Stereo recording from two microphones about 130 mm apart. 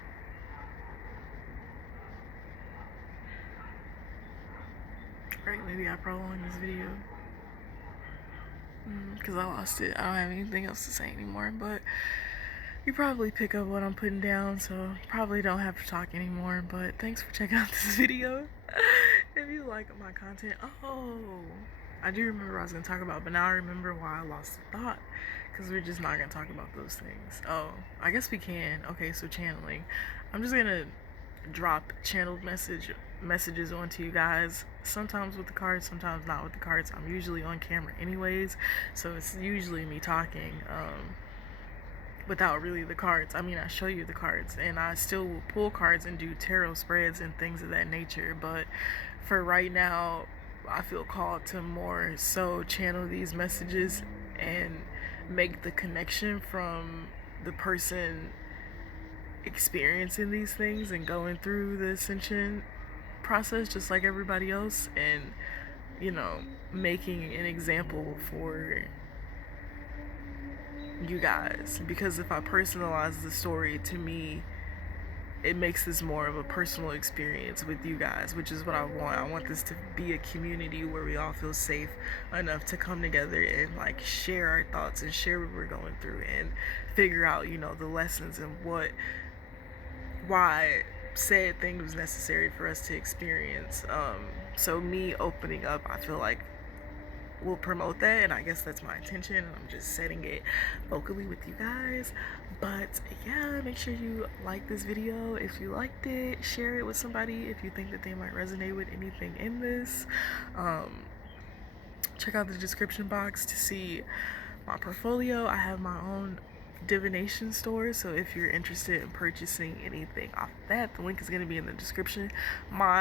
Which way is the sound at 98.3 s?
15° right (ahead or behind).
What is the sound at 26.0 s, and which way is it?
Speech, 40° right (ahead or behind).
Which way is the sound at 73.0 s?
40° right (ahead or behind).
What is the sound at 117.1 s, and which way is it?
Speech, 35° right (ahead or behind).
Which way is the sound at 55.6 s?
40° right (ahead or behind).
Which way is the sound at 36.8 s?
30° right (ahead or behind).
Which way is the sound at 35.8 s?
75° right (ahead or behind).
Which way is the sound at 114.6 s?
15° right (ahead or behind).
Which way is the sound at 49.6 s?
45° right (ahead or behind).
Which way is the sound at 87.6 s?
10° right (ahead or behind).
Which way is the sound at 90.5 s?
45° right (ahead or behind).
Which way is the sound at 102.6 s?
45° right (ahead or behind).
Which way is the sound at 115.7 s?
15° right (ahead or behind).